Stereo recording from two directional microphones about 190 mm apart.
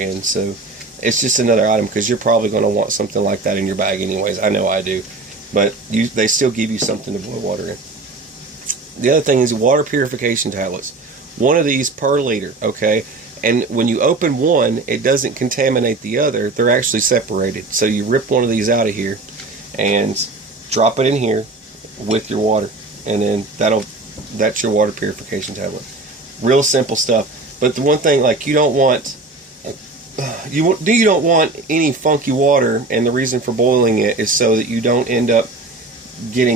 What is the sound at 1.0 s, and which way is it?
Speech, 40° right (ahead or behind).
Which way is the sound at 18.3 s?
45° right (ahead or behind).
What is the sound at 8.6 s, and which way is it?
Speech, 45° right (ahead or behind).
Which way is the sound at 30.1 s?
45° right (ahead or behind).